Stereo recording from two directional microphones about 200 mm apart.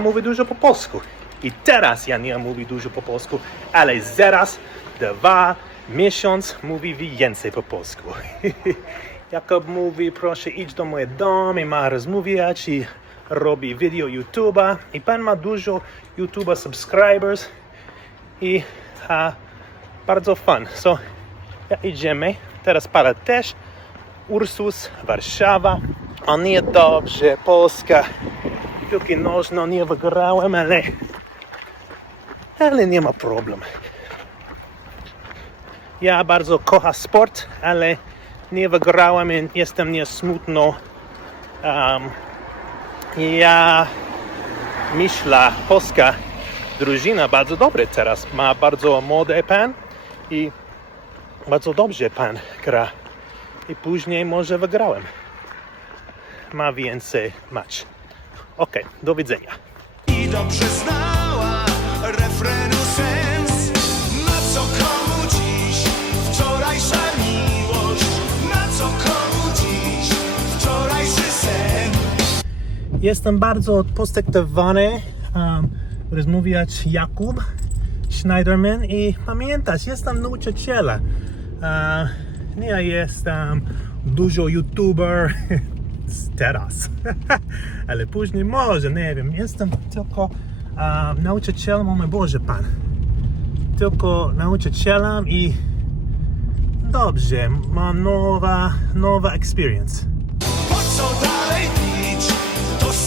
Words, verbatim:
Mówi dużo po polsku. I teraz ja nie mówię dużo po polsku, ale zaraz, dwa miesiąc mówi więcej po polsku. Jakub mówi, proszę idź do mojego domu i ma rozmawiać i robi video YouTube'a. I pan ma dużo YouTube'a subscribers i a, bardzo fun. So, ja idziemy. Teraz para też. Ursus, Warszawa. O nie dobrze, Polska. Piłki nożne nie wygrałem, ale, ale nie ma problemu. Ja bardzo kocham sport, ale nie wygrałem i jestem nie smutno. Um, ja myślę, polska drużyna bardzo dobre teraz. Ma bardzo młody pan i bardzo dobrze pan gra. I później może wygrałem. Ma więcej mecz. Ok, do widzenia. I dobrze znała refrenu sens. Na co komu dziś wczorajsza miłość? Na co komu dziś wczorajszy sen? Jestem bardzo podekscytowany um, rozmawiać Jakub Schneiderman i pamiętać, jestem nauczycielem. Uh, nie jestem dużo youtuber teraz, ale później może, nie wiem, jestem tylko um, nauczycielem, o mój Boże Pan, tylko nauczycielem i dobrze, mam nowa, nowa experience. Po co dalej pić?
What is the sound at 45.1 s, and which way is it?
Speech, 5° left (ahead or behind).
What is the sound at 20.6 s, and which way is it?
Speech, centre (ahead or behind).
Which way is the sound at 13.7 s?
5° left (ahead or behind).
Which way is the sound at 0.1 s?
5° left (ahead or behind).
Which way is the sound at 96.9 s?
15° right (ahead or behind).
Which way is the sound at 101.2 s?
Centre (ahead or behind).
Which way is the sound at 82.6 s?
5° right (ahead or behind).